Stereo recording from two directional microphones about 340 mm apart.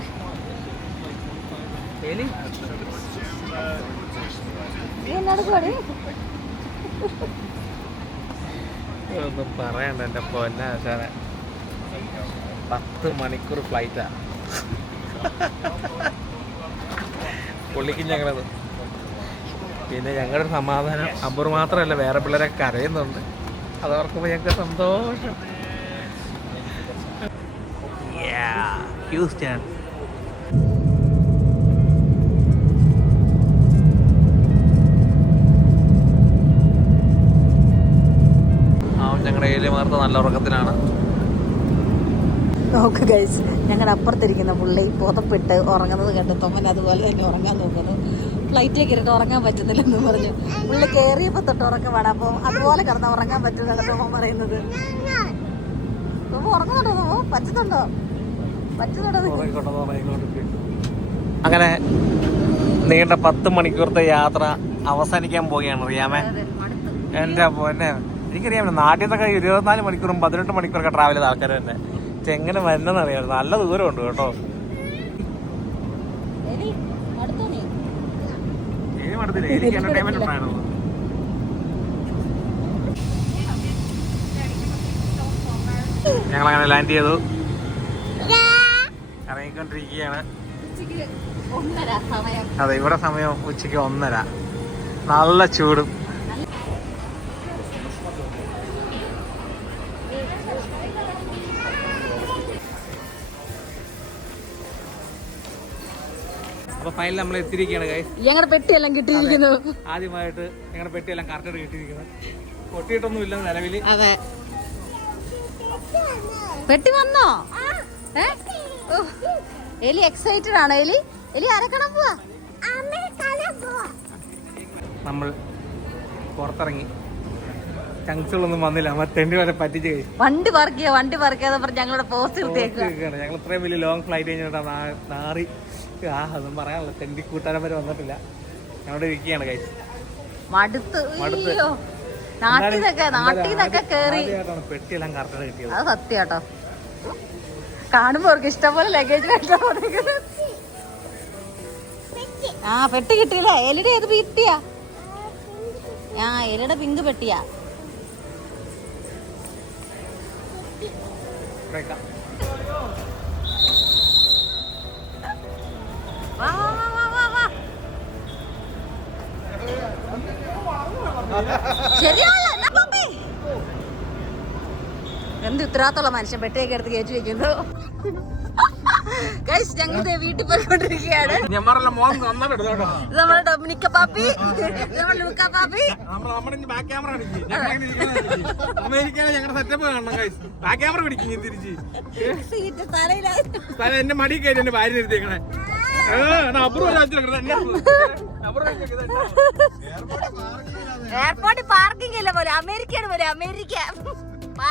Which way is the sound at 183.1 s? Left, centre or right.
Centre.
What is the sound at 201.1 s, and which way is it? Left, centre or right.
Speech, centre.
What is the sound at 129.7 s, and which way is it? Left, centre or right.
A man's voice, right.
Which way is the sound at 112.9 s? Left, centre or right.
Centre.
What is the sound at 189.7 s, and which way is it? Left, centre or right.
Speech, left.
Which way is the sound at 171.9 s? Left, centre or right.
Centre.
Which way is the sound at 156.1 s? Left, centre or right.
Centre.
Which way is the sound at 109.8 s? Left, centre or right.
Centre.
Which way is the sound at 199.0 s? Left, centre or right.
Centre.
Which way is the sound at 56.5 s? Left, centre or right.
Centre.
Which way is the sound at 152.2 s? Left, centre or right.
Centre.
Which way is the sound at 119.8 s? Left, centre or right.
Centre.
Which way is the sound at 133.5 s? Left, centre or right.
Right.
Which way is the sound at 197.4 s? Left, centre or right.
Centre.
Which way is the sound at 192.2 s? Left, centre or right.
Left.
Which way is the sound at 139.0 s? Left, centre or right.
Right.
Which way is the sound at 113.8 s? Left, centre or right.
Centre.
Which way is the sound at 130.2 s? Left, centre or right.
Centre.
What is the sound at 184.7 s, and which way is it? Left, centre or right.
Speech, centre.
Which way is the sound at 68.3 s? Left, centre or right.
Centre.